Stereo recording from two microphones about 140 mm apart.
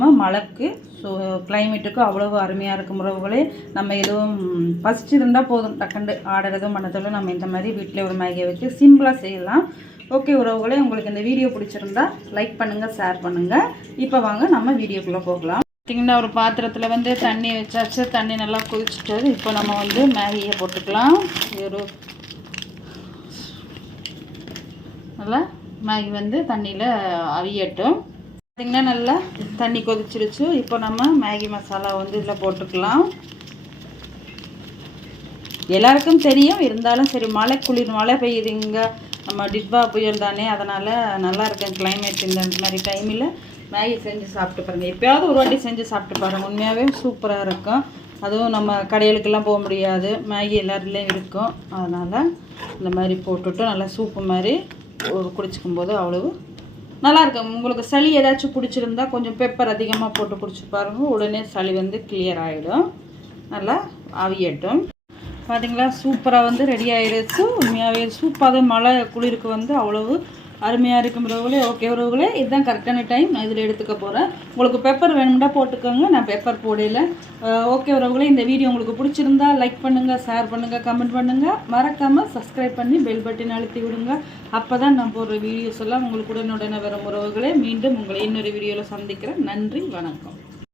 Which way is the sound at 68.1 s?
Centre (ahead or behind).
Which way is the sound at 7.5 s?
10° left (ahead or behind).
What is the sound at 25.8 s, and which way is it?
A woman's voice, 10° left (ahead or behind).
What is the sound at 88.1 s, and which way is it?
A woman's voice, centre (ahead or behind).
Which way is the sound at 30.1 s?
90° left.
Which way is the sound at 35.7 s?
5° left (ahead or behind).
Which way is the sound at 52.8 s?
5° left (ahead or behind).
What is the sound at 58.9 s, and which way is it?
A woman's voice, 5° left (ahead or behind).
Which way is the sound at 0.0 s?
10° left (ahead or behind).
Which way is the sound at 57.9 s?
15° left (ahead or behind).